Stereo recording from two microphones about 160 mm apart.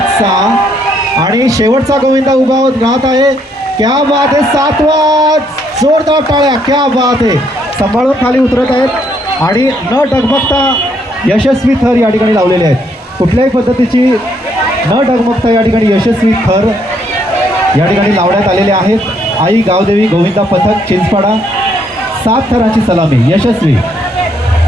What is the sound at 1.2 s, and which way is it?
A man's voice, 25° right (ahead or behind).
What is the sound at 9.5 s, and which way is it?
Speech, 20° left (ahead or behind).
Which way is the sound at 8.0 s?
10° left (ahead or behind).